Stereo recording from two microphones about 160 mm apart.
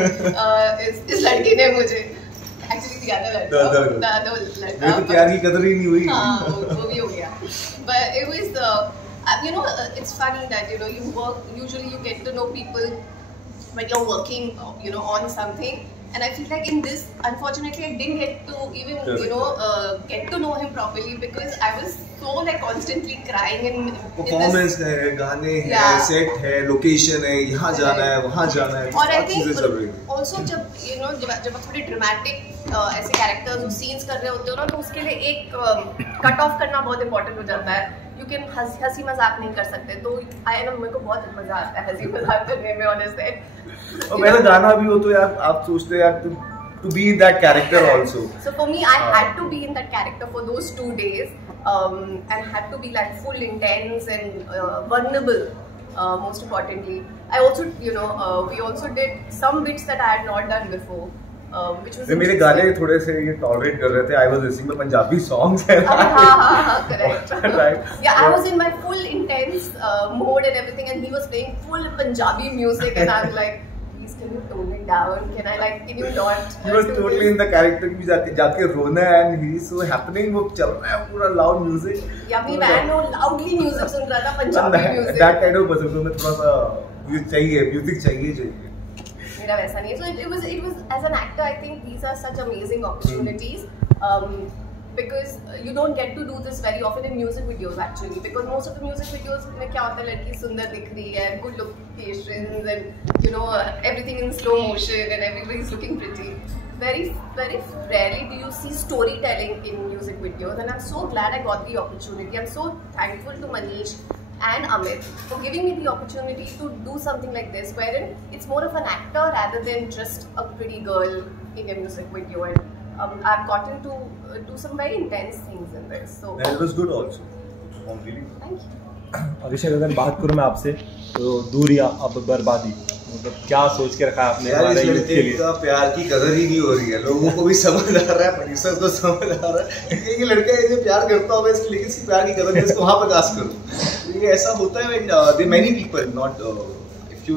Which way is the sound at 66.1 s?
25° left (ahead or behind).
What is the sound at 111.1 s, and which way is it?
A woman's voice, 20° left (ahead or behind).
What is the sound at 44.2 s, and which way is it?
A man's voice, 10° left (ahead or behind).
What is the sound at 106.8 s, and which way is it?
A woman's voice, 20° left (ahead or behind).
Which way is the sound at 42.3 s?
20° left (ahead or behind).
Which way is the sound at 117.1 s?
20° left (ahead or behind).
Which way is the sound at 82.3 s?
25° left (ahead or behind).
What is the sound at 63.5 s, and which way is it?
A man's voice, 10° left (ahead or behind).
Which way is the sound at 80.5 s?
15° left (ahead or behind).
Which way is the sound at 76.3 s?
15° left (ahead or behind).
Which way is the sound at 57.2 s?
25° left (ahead or behind).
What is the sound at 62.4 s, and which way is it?
A man's voice, 10° left (ahead or behind).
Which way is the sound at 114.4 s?
25° left (ahead or behind).